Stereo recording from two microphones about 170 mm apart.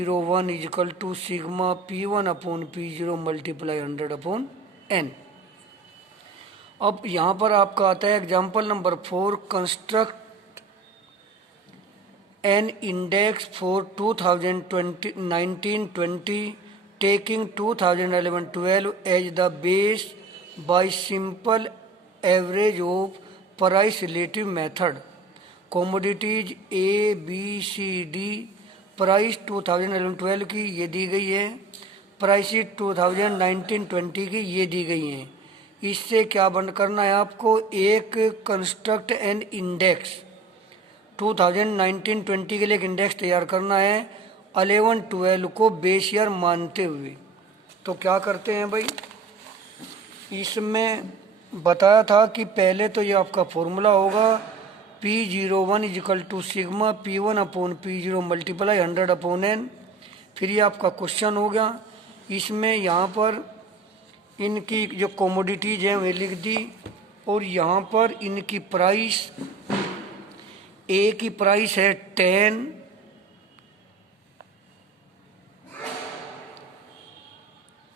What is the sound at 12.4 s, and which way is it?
Speech, 30° right (ahead or behind).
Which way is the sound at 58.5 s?
30° right (ahead or behind).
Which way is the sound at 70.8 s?
45° right (ahead or behind).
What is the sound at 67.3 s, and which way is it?
Speech, 40° right (ahead or behind).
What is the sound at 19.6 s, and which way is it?
A woman's voice, 25° right (ahead or behind).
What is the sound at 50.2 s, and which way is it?
Speech, 20° right (ahead or behind).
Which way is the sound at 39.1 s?
30° right (ahead or behind).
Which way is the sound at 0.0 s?
35° right (ahead or behind).